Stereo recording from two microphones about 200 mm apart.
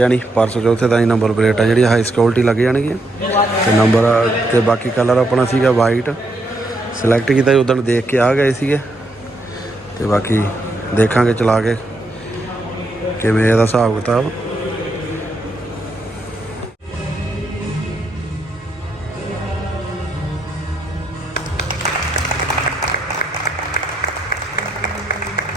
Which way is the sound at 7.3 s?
5° right (ahead or behind).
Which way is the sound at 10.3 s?
10° left (ahead or behind).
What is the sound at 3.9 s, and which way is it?
A man's voice, 10° left (ahead or behind).